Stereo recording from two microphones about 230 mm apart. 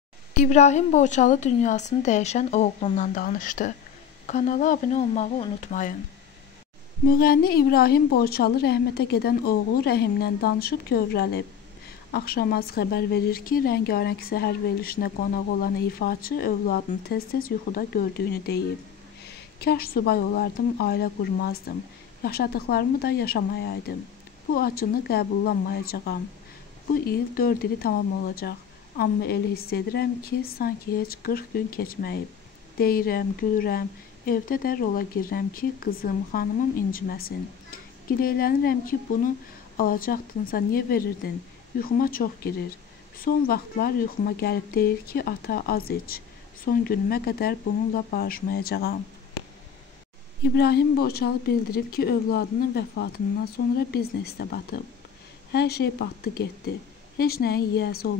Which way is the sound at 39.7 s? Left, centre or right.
Left.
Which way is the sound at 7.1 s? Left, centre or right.
Left.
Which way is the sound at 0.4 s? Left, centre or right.
Left.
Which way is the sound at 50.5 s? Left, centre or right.
Left.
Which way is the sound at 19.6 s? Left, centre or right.
Left.